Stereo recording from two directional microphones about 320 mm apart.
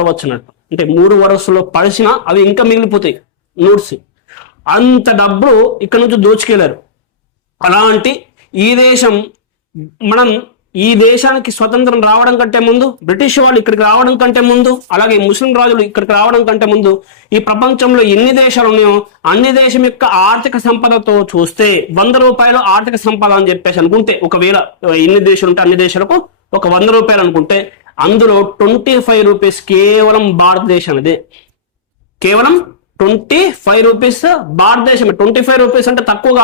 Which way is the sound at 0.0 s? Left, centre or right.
Left.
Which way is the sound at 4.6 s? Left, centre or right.
Left.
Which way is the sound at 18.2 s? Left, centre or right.
Left.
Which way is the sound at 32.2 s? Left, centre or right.
Left.